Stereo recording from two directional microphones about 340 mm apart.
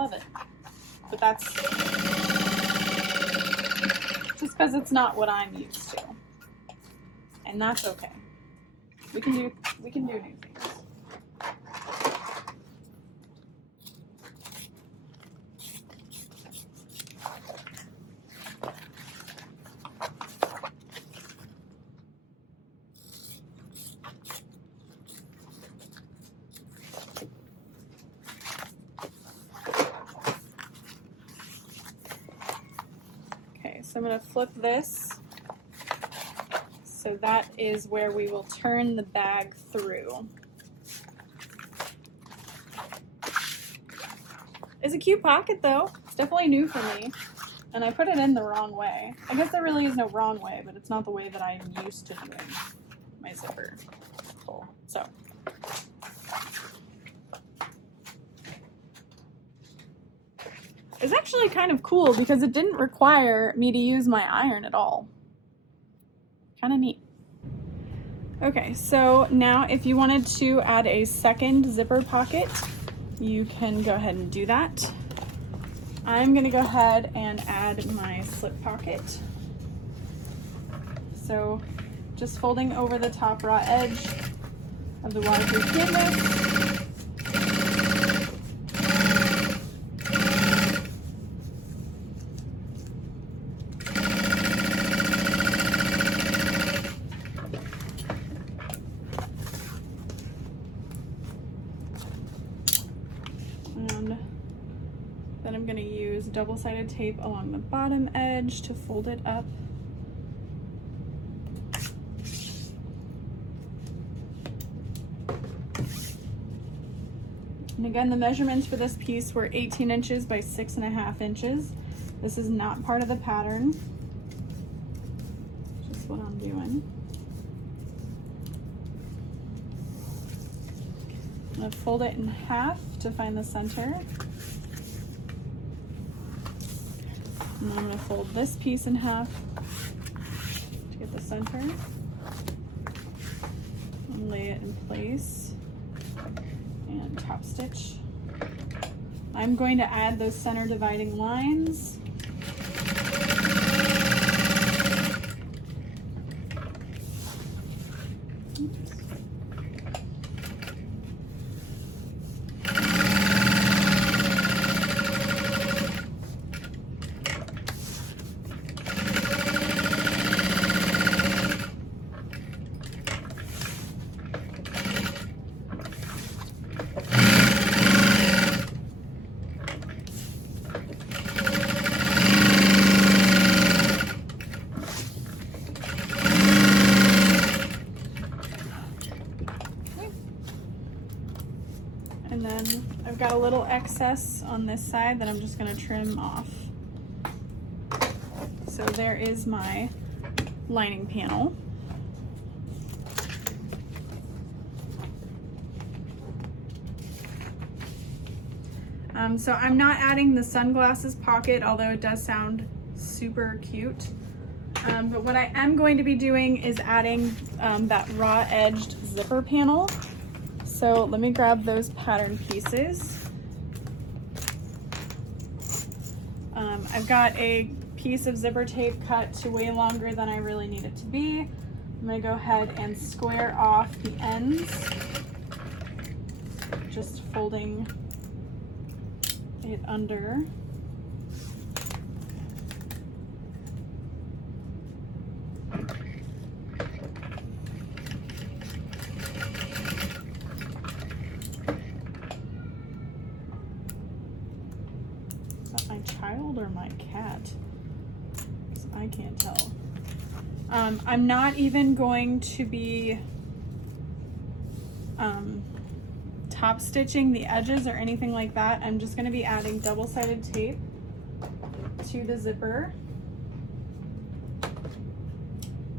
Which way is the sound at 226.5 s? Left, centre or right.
Right.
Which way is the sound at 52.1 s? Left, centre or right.
Centre.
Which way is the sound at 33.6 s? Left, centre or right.
Centre.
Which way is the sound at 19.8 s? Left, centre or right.
Centre.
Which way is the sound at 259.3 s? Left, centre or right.
Centre.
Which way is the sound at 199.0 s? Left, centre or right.
Centre.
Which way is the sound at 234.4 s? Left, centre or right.
Centre.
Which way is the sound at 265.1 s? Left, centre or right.
Centre.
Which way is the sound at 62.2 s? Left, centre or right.
Centre.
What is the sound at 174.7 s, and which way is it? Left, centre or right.
Sewing machine, centre.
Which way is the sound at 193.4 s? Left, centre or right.
Centre.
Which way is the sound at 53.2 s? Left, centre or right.
Centre.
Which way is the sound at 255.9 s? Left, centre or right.
Centre.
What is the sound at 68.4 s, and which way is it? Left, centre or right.
A woman's voice, centre.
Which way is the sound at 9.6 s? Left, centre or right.
Centre.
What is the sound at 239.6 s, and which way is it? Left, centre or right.
A woman's voice, centre.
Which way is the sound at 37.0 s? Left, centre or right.
Centre.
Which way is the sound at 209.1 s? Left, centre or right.
Right.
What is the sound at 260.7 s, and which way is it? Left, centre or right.
A woman's voice, centre.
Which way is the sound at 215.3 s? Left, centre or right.
Right.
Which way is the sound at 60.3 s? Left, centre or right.
Right.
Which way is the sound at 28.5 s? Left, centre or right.
Centre.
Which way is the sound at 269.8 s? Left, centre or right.
Centre.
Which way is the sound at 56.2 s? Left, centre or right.
Centre.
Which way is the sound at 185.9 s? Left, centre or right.
Centre.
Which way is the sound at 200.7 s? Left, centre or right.
Right.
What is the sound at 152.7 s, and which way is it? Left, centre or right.
Engine, centre.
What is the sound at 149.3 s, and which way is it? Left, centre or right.
A woman's voice, centre.